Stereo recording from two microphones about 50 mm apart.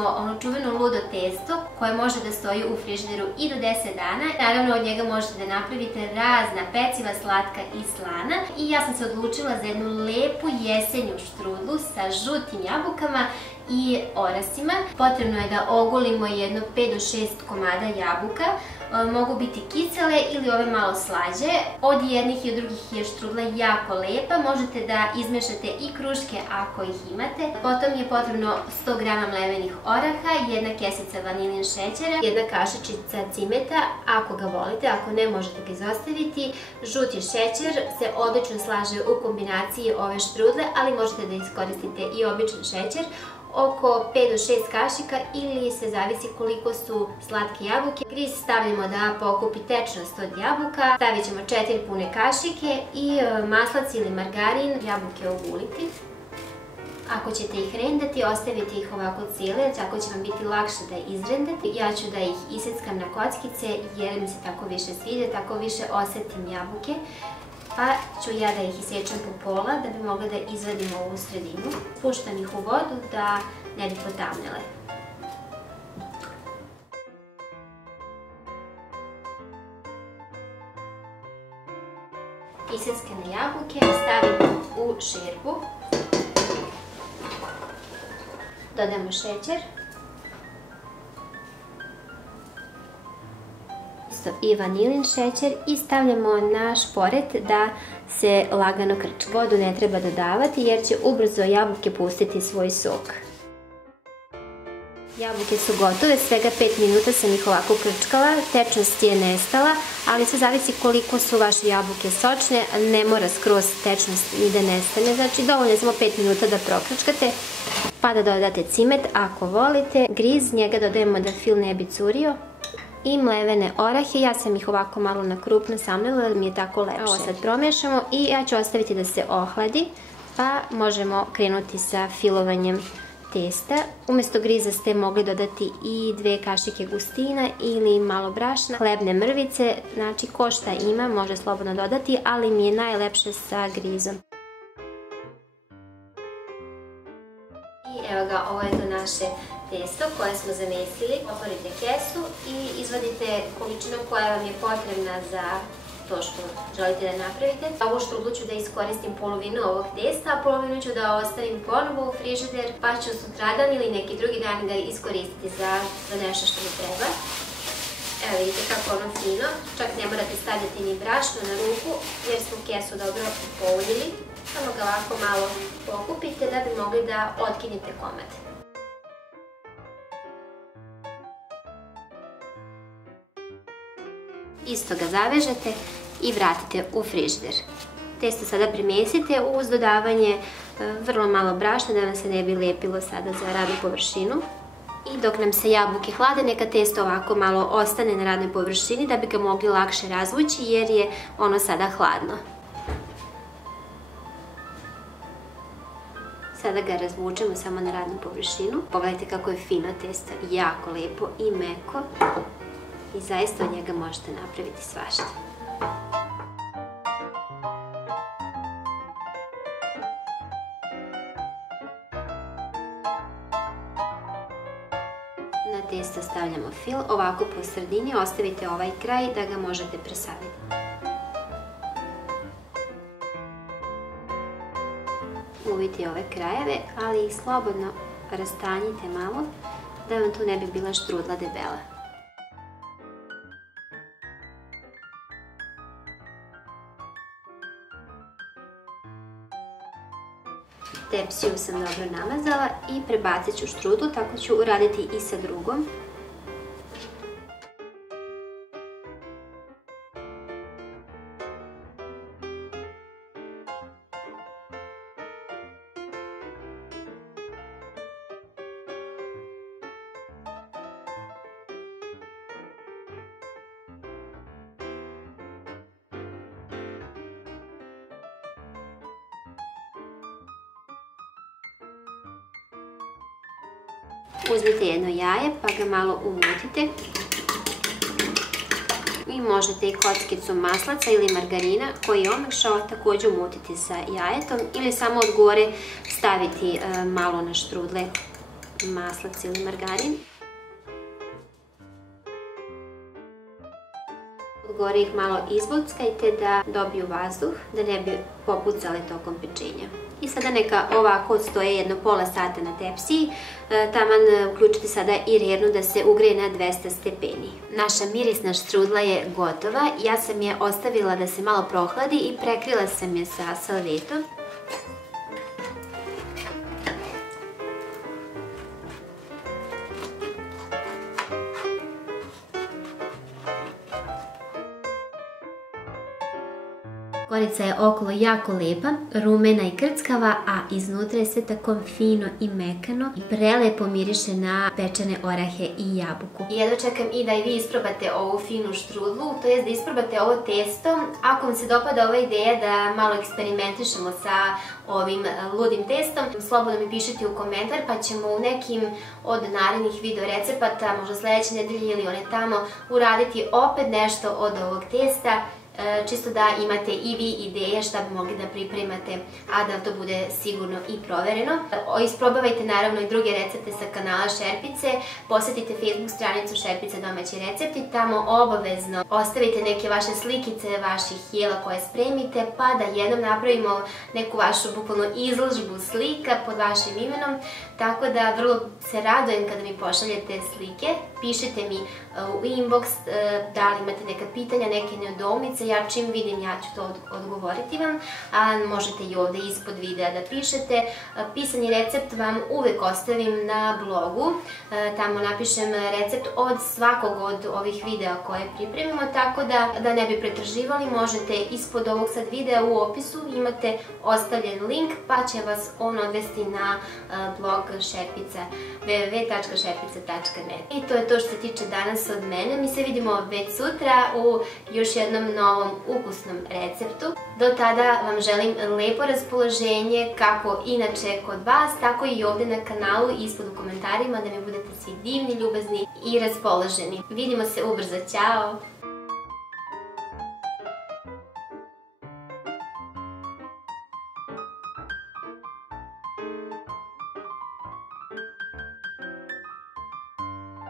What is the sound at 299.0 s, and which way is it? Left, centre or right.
A woman's voice, centre.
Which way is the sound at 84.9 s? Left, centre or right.
Centre.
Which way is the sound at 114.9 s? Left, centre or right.
Centre.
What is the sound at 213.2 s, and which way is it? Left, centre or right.
A woman's voice, centre.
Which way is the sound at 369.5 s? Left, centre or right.
Centre.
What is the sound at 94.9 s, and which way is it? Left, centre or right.
A woman's voice, right.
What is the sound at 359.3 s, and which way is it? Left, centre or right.
A woman's voice, centre.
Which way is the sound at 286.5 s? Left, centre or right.
Centre.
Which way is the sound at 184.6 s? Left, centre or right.
Centre.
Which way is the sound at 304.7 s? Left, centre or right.
Centre.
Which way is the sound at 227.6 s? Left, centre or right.
Centre.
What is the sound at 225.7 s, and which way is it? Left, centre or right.
Music, centre.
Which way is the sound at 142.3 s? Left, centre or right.
Left.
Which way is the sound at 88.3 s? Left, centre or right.
Centre.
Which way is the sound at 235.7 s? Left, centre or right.
Centre.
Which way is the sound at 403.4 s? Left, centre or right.
Centre.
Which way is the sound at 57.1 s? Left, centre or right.
Centre.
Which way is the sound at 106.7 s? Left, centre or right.
Centre.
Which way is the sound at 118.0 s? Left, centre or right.
Left.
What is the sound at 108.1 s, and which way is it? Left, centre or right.
Speech, left.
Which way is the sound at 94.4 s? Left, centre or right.
Right.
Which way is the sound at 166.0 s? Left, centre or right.
Centre.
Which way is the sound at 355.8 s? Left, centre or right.
Centre.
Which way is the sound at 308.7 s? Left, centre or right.
Centre.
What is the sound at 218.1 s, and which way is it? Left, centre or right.
Music, right.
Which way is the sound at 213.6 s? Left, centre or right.
Centre.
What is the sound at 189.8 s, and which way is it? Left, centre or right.
A woman's voice, centre.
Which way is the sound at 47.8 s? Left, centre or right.
Centre.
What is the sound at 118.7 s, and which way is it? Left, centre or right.
Speech, left.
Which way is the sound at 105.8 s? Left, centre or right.
Left.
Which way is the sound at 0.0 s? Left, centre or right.
Centre.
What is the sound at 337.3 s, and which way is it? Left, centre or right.
A woman's voice, centre.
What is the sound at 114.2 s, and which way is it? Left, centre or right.
Frying, centre.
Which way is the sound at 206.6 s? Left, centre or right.
Centre.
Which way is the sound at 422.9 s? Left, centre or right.
Centre.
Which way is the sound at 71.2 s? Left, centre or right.
Centre.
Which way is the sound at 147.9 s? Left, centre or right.
Centre.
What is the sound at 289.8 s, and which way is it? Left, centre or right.
Cutlery, centre.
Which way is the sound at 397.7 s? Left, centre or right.
Centre.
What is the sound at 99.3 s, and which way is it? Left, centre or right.
Speech, left.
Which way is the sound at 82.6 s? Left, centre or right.
Centre.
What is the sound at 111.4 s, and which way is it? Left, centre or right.
Speech, left.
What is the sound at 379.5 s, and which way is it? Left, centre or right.
A woman's voice, centre.